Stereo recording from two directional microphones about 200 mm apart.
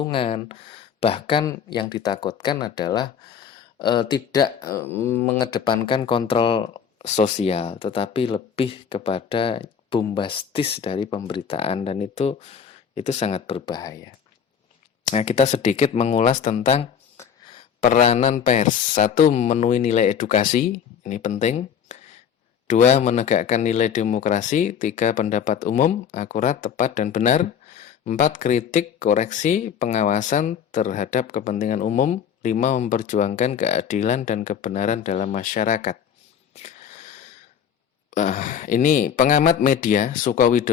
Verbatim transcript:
lingkungan. Bahkan yang ditakutkan adalah e, tidak e, mengedepankan kontrol sosial, tetapi lebih kepada bombastis dari pemberitaan, dan itu itu sangat berbahaya. Nah, kita sedikit mengulas tentang peranan pers. Satu, memenuhi nilai edukasi, ini penting. Dua, menegakkan nilai demokrasi. Tiga, pendapat umum, akurat, tepat, dan benar. Empat, kritik, koreksi, pengawasan terhadap kepentingan umum. Lima, memperjuangkan keadilan dan kebenaran dalam masyarakat. Uh, ini pengamat media Sukowidodo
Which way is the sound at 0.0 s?
25° left (ahead or behind).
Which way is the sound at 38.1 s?
35° left (ahead or behind).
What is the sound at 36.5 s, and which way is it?
Wheeze, 35° left (ahead or behind).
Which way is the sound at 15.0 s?
35° left (ahead or behind).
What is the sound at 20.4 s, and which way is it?
Speech, 40° left (ahead or behind).